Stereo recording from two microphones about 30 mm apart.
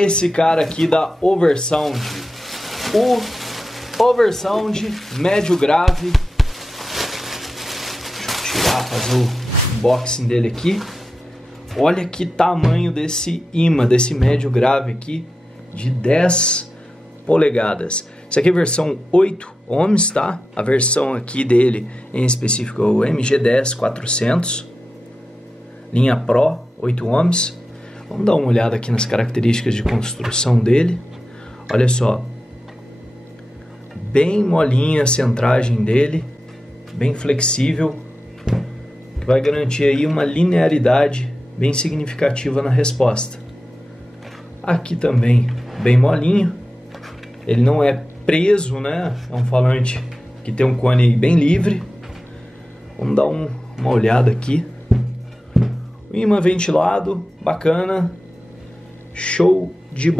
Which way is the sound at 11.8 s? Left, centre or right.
Left.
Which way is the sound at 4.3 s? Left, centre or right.
Centre.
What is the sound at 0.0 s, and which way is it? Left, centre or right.
Speech, left.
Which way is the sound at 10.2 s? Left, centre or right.
Left.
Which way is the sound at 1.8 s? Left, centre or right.
Centre.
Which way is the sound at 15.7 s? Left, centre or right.
Left.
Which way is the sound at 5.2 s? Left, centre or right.
Left.